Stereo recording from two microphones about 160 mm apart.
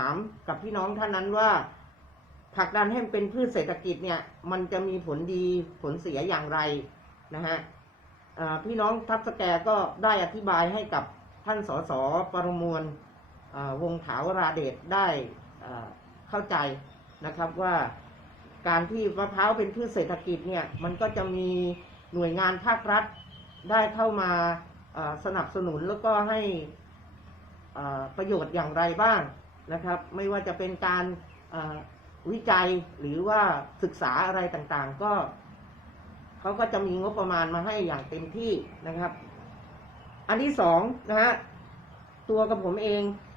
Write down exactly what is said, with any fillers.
ถามกับพี่น้องท่านนั้นว่าผลักดันให้เป็นพืชเศรษฐกิจเนี่ยมันจะมีผลดีผลเสียอย่างไรนะฮะพี่น้องทับสแกก็ได้อธิบายให้กับท่านสสปรมวลวงศ์ถาวราเดชได้เข้าใจนะครับว่าการที่มะพร้าวเป็นพืชเศรษฐกิจเนี่ยมันก็จะมีหน่วยงานภาครัฐได้เข้ามาสนับสนุนแล้วก็ให้ประโยชน์อย่างไรบ้างนะครับไม่ว่าจะเป็นการวิจัยหรือว่าศึกษาอะไรต่างๆก็เขาก็จะมีงบประมาณมาให้อย่างเต็มที่นะครับอันที่สองนะฮะตัวกับผมเอง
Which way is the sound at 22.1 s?
20° left (ahead or behind).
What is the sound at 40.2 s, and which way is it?
A woman's voice, 20° left (ahead or behind).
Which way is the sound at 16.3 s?
20° left (ahead or behind).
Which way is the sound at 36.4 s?
20° left (ahead or behind).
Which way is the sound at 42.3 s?
25° left (ahead or behind).